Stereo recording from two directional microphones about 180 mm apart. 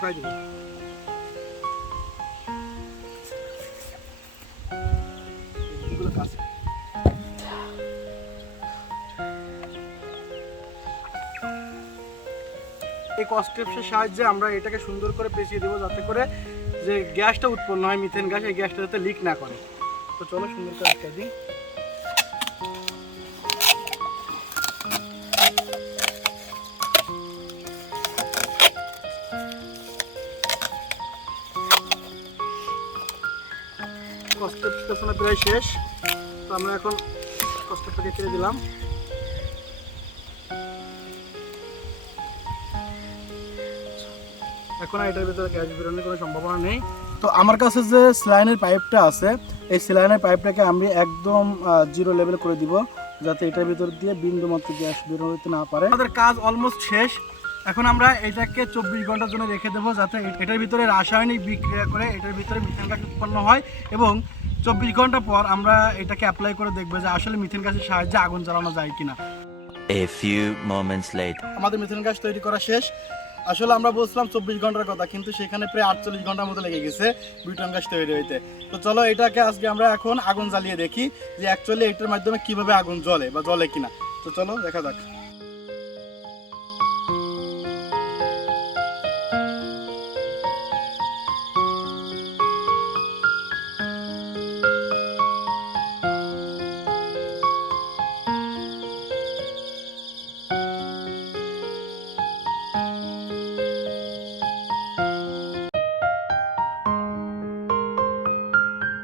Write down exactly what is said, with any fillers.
খাই দেবো। এই কস্টেপসের সাহায্যে আমরা এটাকে সুন্দর করে পেঁচিয়ে দেবো, যাতে করে যে গ্যাসটা উৎপন্ন হয় মিথেন গ্যাস, এই গ্যাসটা যাতে লিক না করে। তো চলো সুন্দর করে আটকে দিই। কস্টেপস পেছনে প্রায় শেষ, তো আমরা এখন কস্টেপটাকে ছেড়ে দিলাম। এখন এটার ভিতরে গ্যাস বেরোনোর কোনো সম্ভাবনা নেই। তো আমার কাছে যে স্যালাইনের পাইপটা আছে, এই স্যালাইনের পাইপটাকে আমি একদম জিরো লেভেল করে দিব, যাতে এটার ভিতর দিয়ে বিন্দু মাত্র গ্যাস বেরোতে না পারে। আমাদের কাজ অলমোস্ট শেষ। এখন আমরা এটাকে চব্বিশ ঘন্টার জন্য রেখে দেবো, যাতে এটার ভিতরে রাসায়নিক বিক্রিয়া করে এটার ভিতরে মিথেন গ্যাস উৎপন্ন হয়, এবং চব্বিশ ঘন্টা পর আমরা এটাকে অ্যাপ্লাই করে দেখবো যে আসলে মিথেন গ্যাসের সাহায্যে আগুন জ্বালানো যায় কিনা। A few moments later আমাদের মিথেন গ্যাস তৈরি করা শেষ। আসলে আমরা বলছিলাম চব্বিশ ঘন্টার কথা, কিন্তু সেখানে প্রায় আটচল্লিশ ঘন্টার মতো লেগে গেছে বিউটান গ্যাস তৈরি হইতে। তো চলো এটাকে আজকে আমরা এখন আগুন জ্বালিয়ে দেখি যে অ্যাকচুয়ালি এটার মাধ্যমে কিভাবে আগুন জ্বলে বা জ্বলে কিনা। তো চলো দেখা যাক।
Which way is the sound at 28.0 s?
15° left (ahead or behind).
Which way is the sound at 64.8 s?
15° left (ahead or behind).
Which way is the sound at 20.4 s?
10° left (ahead or behind).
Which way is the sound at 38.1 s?
10° left (ahead or behind).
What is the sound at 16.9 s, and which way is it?
Speech, 10° left (ahead or behind).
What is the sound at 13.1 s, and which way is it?
Speech, 10° left (ahead or behind).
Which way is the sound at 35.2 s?
10° left (ahead or behind).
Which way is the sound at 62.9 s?
15° left (ahead or behind).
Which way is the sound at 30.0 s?
15° left (ahead or behind).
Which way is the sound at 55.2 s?
25° left (ahead or behind).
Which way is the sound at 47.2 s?
20° left (ahead or behind).